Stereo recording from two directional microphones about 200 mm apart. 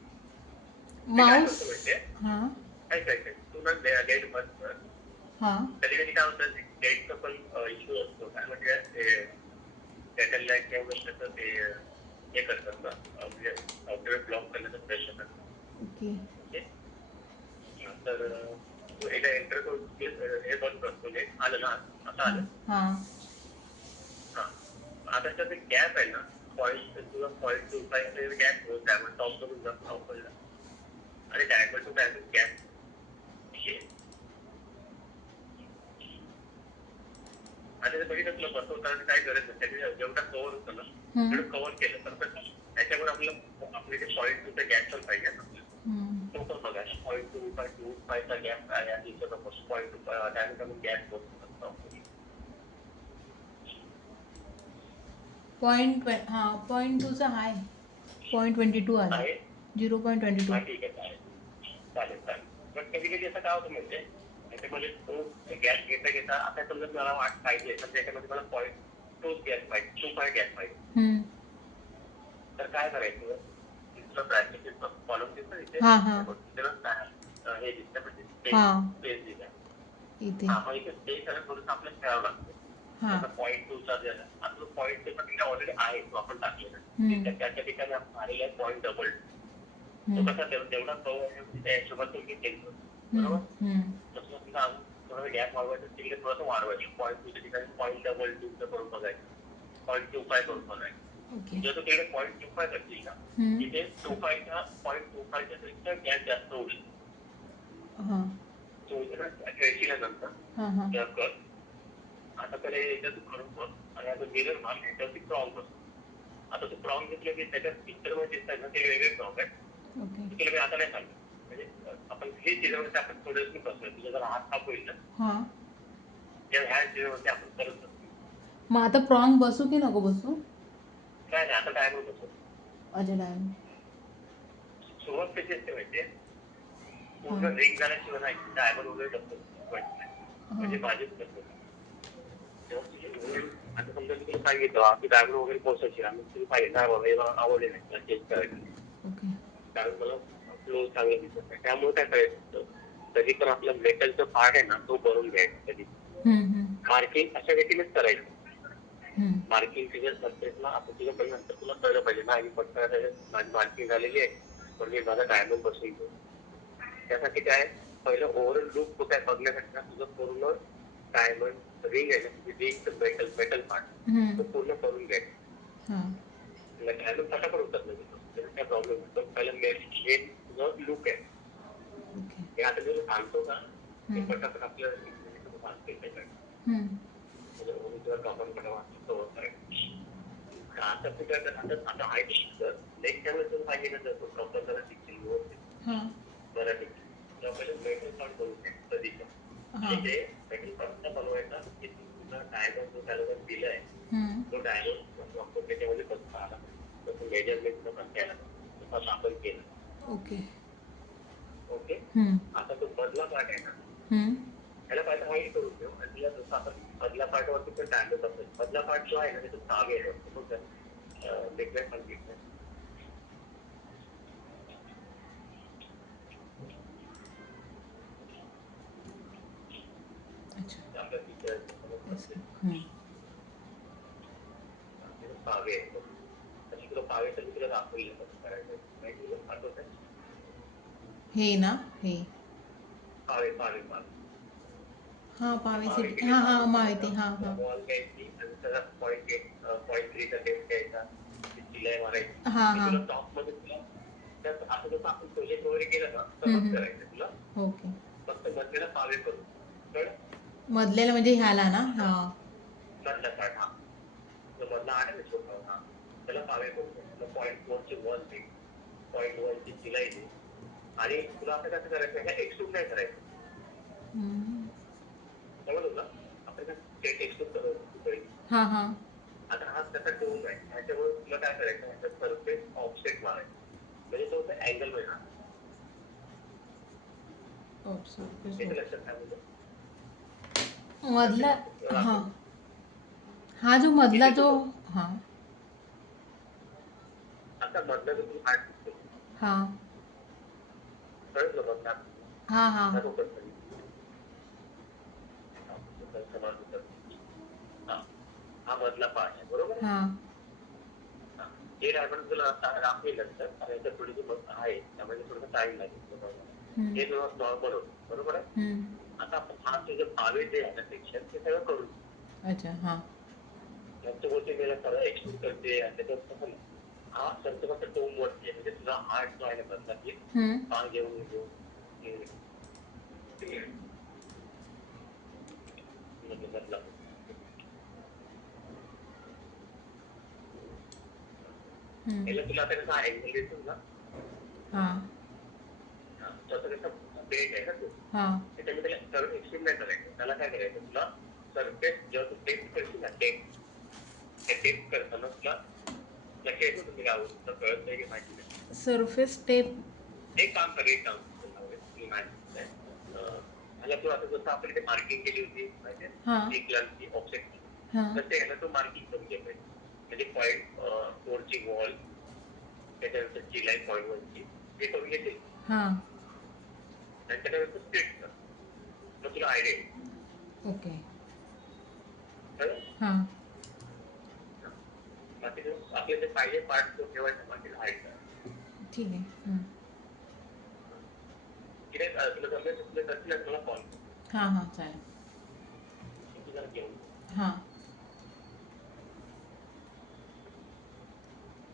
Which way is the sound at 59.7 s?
50° left (ahead or behind).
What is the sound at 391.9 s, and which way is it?
A man's voice, 55° left (ahead or behind).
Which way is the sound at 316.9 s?
55° left (ahead or behind).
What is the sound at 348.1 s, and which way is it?
A woman's voice, 55° left (ahead or behind).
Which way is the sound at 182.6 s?
50° left (ahead or behind).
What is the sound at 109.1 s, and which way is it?
A man's voice, 5° left (ahead or behind).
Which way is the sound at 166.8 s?
50° left (ahead or behind).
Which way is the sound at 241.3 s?
55° left (ahead or behind).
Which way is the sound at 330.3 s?
55° left (ahead or behind).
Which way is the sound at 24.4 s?
5° left (ahead or behind).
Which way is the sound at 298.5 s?
55° left (ahead or behind).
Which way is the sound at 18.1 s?
5° left (ahead or behind).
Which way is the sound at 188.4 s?
55° left (ahead or behind).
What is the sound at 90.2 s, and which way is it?
A man's voice, 5° left (ahead or behind).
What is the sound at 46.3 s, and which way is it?
A man's voice, 5° left (ahead or behind).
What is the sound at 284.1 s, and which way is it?
Telephone, 50° left (ahead or behind).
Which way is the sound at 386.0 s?
55° left (ahead or behind).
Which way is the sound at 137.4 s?
5° left (ahead or behind).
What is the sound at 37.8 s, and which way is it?
A man's voice, 5° left (ahead or behind).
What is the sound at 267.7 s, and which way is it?
A man's voice, 50° left (ahead or behind).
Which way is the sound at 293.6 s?
55° left (ahead or behind).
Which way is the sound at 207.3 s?
35° left (ahead or behind).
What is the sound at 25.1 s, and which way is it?
A man's voice, 5° left (ahead or behind).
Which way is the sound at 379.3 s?
55° left (ahead or behind).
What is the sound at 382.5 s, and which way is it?
A woman's voice, 55° left (ahead or behind).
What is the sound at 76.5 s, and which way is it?
A man's voice, 5° left (ahead or behind).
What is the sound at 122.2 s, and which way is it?
A man's voice, 5° left (ahead or behind).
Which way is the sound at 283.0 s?
50° left (ahead or behind).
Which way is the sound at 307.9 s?
55° left (ahead or behind).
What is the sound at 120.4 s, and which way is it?
A man's voice, 5° left (ahead or behind).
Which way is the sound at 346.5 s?
55° left (ahead or behind).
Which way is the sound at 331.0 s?
55° left (ahead or behind).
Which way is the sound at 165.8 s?
50° left (ahead or behind).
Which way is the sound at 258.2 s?
50° left (ahead or behind).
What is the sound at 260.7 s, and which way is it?
Speech, 55° left (ahead or behind).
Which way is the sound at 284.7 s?
50° left (ahead or behind).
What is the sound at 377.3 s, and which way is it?
A man's voice, 55° left (ahead or behind).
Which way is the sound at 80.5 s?
5° left (ahead or behind).